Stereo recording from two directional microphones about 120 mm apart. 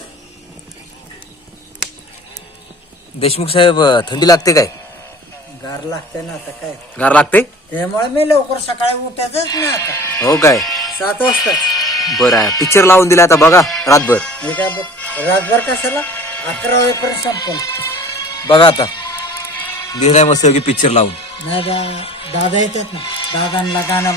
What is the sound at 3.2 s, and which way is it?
A man's voice, 55° left (ahead or behind).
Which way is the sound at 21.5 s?
50° left (ahead or behind).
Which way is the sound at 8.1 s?
50° left (ahead or behind).